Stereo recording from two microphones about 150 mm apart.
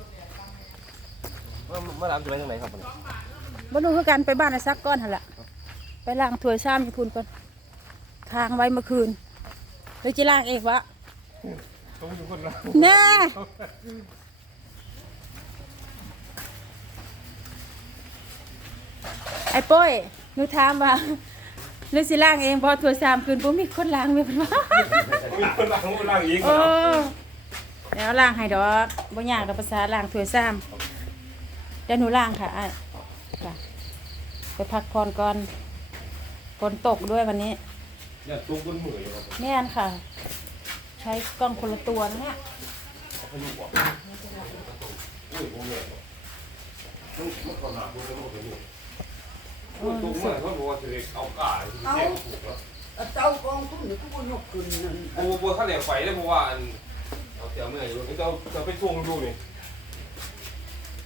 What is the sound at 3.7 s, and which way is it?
Speech, 25° right (ahead or behind).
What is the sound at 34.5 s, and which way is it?
A woman's voice, 5° right (ahead or behind).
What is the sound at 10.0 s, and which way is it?
Speech, 30° right (ahead or behind).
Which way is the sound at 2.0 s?
30° right (ahead or behind).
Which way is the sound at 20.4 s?
20° right (ahead or behind).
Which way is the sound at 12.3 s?
45° right (ahead or behind).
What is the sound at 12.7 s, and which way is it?
Speech, 30° right (ahead or behind).